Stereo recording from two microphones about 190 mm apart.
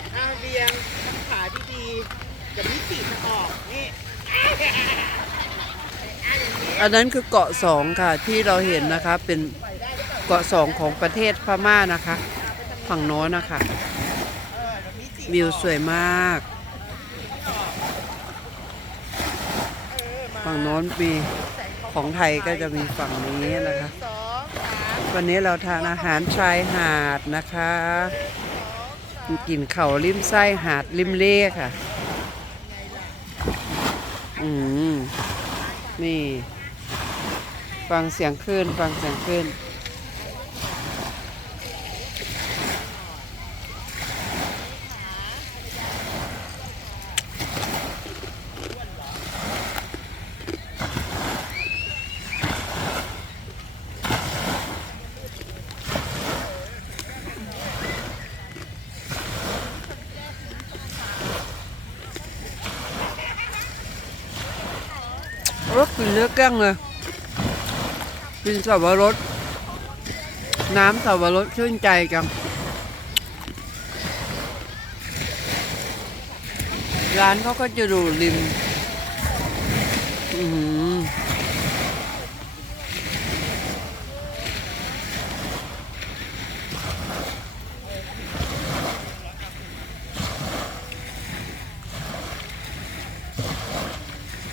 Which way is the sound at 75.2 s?
65° right (ahead or behind).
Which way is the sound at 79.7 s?
55° right (ahead or behind).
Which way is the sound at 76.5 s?
60° right (ahead or behind).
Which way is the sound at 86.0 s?
70° right (ahead or behind).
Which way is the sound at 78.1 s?
50° right (ahead or behind).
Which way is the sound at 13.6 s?
45° right (ahead or behind).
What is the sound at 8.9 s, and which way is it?
Speech, centre (ahead or behind).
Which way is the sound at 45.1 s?
35° left (ahead or behind).